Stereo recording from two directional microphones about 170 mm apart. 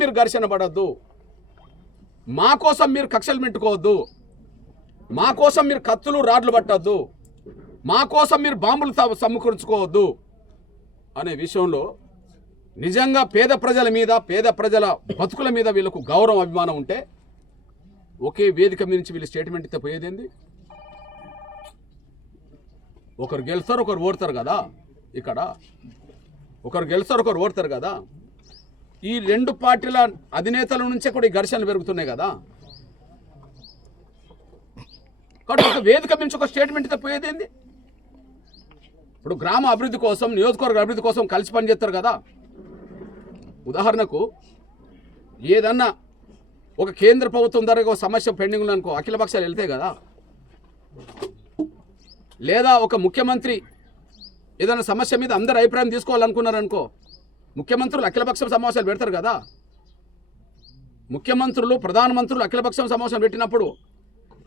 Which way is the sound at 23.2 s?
20° left (ahead or behind).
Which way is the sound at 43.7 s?
15° left (ahead or behind).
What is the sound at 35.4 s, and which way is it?
Speech, 5° left (ahead or behind).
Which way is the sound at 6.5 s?
20° left (ahead or behind).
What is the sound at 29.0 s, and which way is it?
A man's voice, 20° left (ahead or behind).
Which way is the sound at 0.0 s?
40° left (ahead or behind).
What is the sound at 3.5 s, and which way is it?
A man's voice, 35° left (ahead or behind).